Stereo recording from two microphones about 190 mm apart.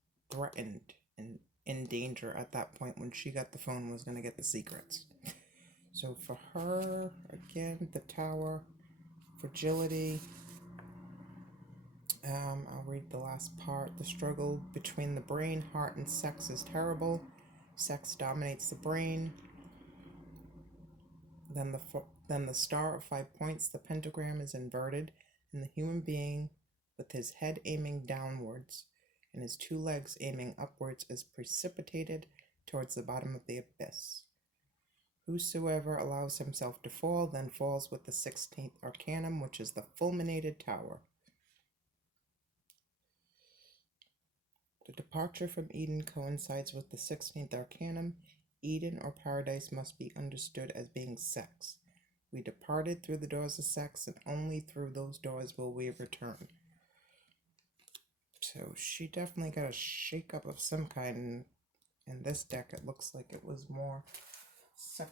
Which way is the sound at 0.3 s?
40° right (ahead or behind).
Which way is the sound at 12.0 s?
45° right (ahead or behind).